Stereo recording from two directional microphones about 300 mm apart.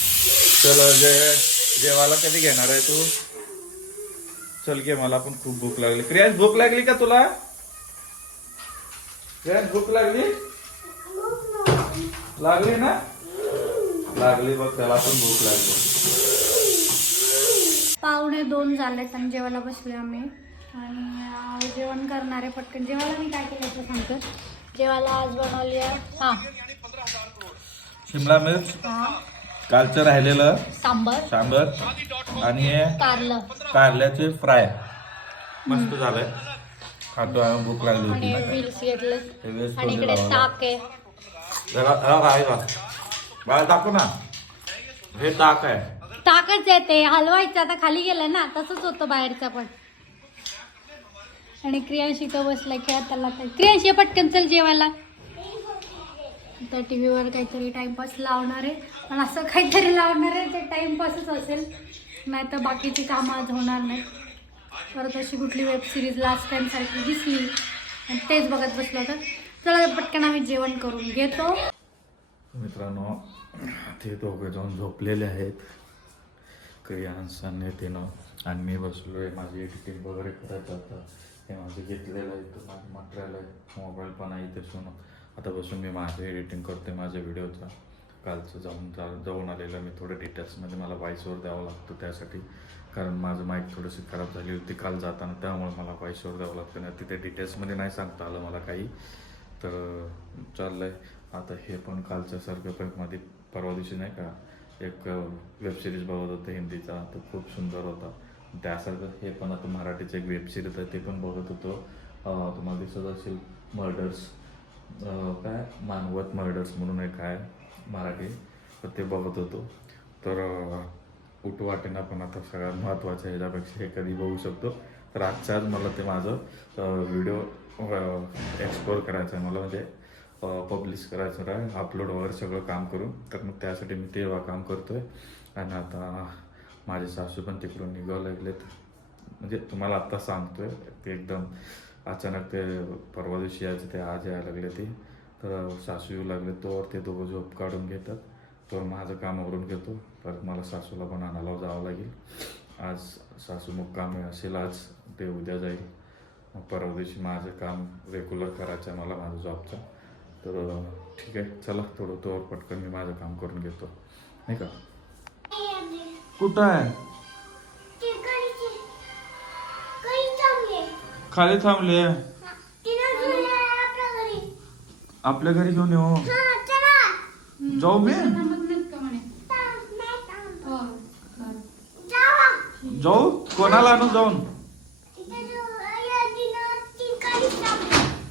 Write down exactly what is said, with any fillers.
चल जय, जेवायला कधी घेणार आहे तू? चल की, मला पण खूप भूक लागली. क्रियाश भूक लागली का तुला? क्रियाश भूक लागली? लागली ना? लागली बघ, त्याला पण भूक लागली. पावणे दोन झालेत आणि जेवायला बसले आम्ही आणि जेवण करणारे पटकन. जेवायला मी काय केलं तर सांगतो. जेवायला आज बनवली आहे हा शिमला मिर्च, कालचं राहिलेलं सांबर सांबर आणि कारलं कारल्याचे फ्राय मस्त झालंय. खातो, भूक लागली होती. आणि इकडे ताक आहे. बाळा टाकू ना, हे ताक आहे. ताकच आहे ते, हलवायचं. आता खाली गेलं ना, तसंच होतं बाहेरचं पण. आणि क्रियांशी तो बसलाय खेळत. त्याला काय क्रियांशी पटकन चल जेवायला. आता टीव्हीवर काहीतरी टाइमपास लावणार आहे, पण असं काहीतरी लावणार आहे ते टाइमपासच असेल, नाही तर बाकीची कामं आज होणार नाही. परत अशी कुठली वेब सिरीज लास्ट टाइम सारखी दिसली आणि तेच बघत बसलो. तर चला पटकन आम्ही जेवण करून घेतो. मित्रांनो, ते दोघे जाऊन झोपलेले आहेत, क्रियांश आणि तिनं, आणि मी बसलोय माझी एडिटिंग वगैरे करत होता. हे माझं घेतलेलं आहे, तर माझं मटेरियल आहे, मोबाईल पण आहे ते सोनं. आता बसून मी माझं एडिटिंग करते माझ्या व्हिडिओचा. कालचं जाऊन जाऊन आलेलं मी थोडं डिटेल्समध्ये मला व्हॉइसवर द्यावं लागतं त्यासाठी, कारण माझं माईक थोडीशी खराब झाली होती काल जाताना, त्यामुळे मला व्हॉइसवर द्यावं लागतं. नाही तिथे डिटेल्समध्ये नाही सांगता आलं मला काही. तर चाललं आहे आता हे पण. कालच्या सारखं पैकमध्ये परवा दिवशी नाही का एक वेबसिरीज बघत होतं हिंदीचा, तो खूप सुंदर होता. त्यासारखं हे पण आता मराठीचं एक वेबसिरीज आहे, ते पण बघत होतो. तुम्हाला दिसत असेल मर्डर्स, काय मानवत मर्डर्स म्हणून एक आहे मराठी, तर ते बघत होतो. तर उठू वाटेना, पण आता सगळ्यात महत्त्वाचं ह्याच्यापेक्षा हे कधी बघू शकतो. तर आजच्या आज मला ते माझं व्हिडिओ एक्सप्लोर करायचं आहे, मला म्हणजे पब्लिश करायचं आहे, अपलोड वगैरे सगळं काम करून. तर मग त्यासाठी मी तेव्हा काम करतो आहे. आणि आता माझे सासू पण तिकडून निघावं लागलेत, म्हणजे तुम्हाला आत्ता सांगतो आहे, ते एकदम अचानक ते परवा दिवशी यायचं ते आज यायला लागले ते. तर सासू येऊ लागले, तोवर ते दोघं झोप काढून घेतात, तर माझं कामावरून घेतो. परत मला सासूला पण आणायला जावं लागेल. आज सासू मुक्कामी असेल, आज ते उद्या जाईल. मग परवा दिवशी माझं काम रेग्युलर करायचं आहे मला, माझं जॉबचं. तर ठीक आहे, चला थोडं तोवर पटकन मी माझं काम करून घेतो, नाही का. कुठं आहे? खाली थांबले. आपल्या घरी घेऊन येऊ? जाऊ मी? जाऊ? कोणाला आणून जाऊन?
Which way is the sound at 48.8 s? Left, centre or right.
Centre.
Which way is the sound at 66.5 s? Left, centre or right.
Centre.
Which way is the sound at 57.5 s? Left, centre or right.
Centre.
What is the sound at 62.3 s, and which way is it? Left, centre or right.
A woman's voice, centre.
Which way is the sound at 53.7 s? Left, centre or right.
Centre.